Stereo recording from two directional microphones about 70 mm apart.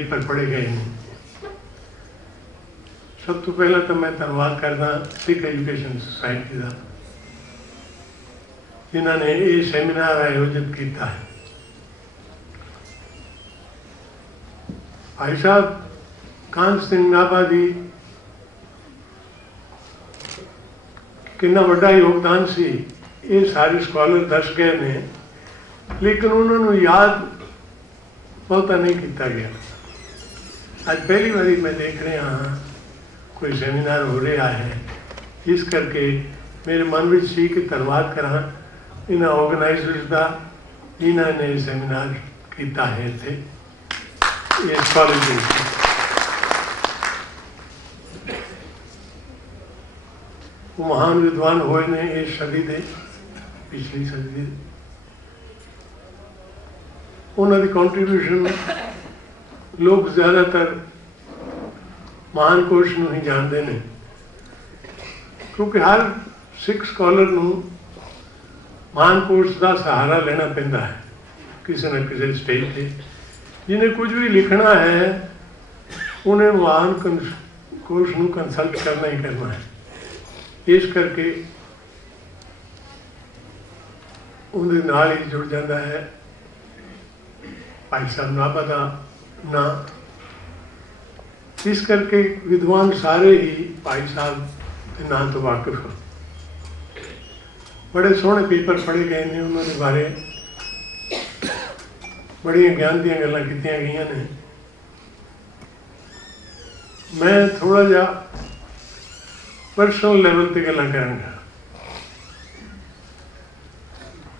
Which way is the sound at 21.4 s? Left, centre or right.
Left.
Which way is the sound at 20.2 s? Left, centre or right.
Right.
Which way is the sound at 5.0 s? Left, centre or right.
Right.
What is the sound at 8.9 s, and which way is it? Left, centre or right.
A man's voice, left.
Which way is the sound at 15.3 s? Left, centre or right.
Left.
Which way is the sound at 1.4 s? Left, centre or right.
Centre.